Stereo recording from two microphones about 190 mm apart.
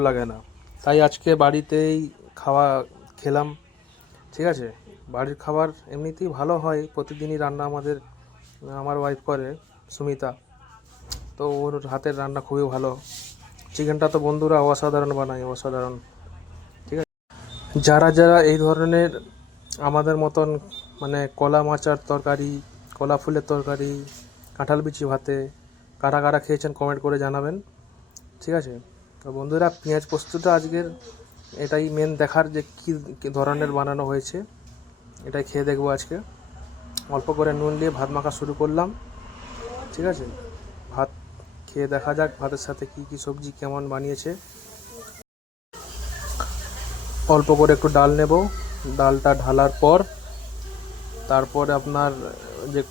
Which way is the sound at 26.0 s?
15° left (ahead or behind).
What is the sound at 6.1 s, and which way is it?
Speech, 15° left (ahead or behind).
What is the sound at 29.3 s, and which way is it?
Speech, 15° left (ahead or behind).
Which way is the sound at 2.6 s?
10° right (ahead or behind).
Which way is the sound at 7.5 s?
5° left (ahead or behind).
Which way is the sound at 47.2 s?
20° left (ahead or behind).